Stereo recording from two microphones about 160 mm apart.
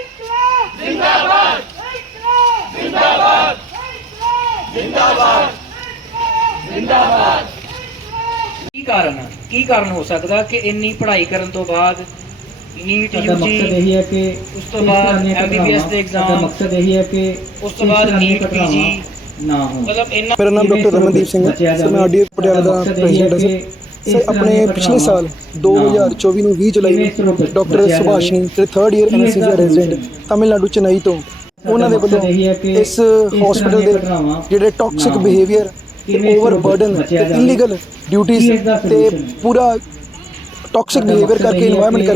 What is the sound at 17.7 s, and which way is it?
Speech, 45° left (ahead or behind).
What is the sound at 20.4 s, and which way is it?
A man's voice, centre (ahead or behind).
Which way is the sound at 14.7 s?
35° left (ahead or behind).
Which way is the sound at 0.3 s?
35° right (ahead or behind).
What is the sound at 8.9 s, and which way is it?
Speech, 30° left (ahead or behind).